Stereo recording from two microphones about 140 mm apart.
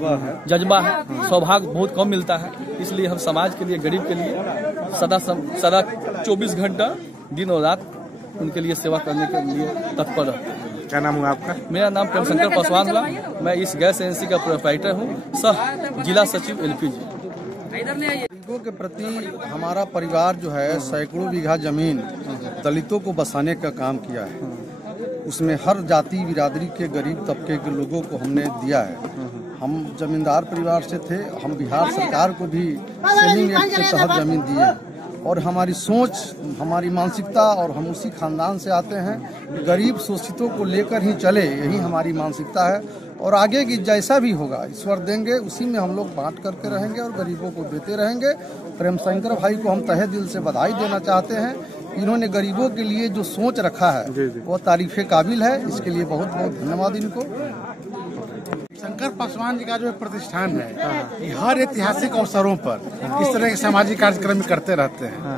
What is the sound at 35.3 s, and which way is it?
A man's voice, centre (ahead or behind).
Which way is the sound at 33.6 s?
60° right (ahead or behind).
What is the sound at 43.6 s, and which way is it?
A man's voice, centre (ahead or behind).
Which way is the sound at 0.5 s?
10° right (ahead or behind).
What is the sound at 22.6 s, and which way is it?
A man's voice, centre (ahead or behind).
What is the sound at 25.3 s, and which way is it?
A man's voice, centre (ahead or behind).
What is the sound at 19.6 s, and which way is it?
Speech, centre (ahead or behind).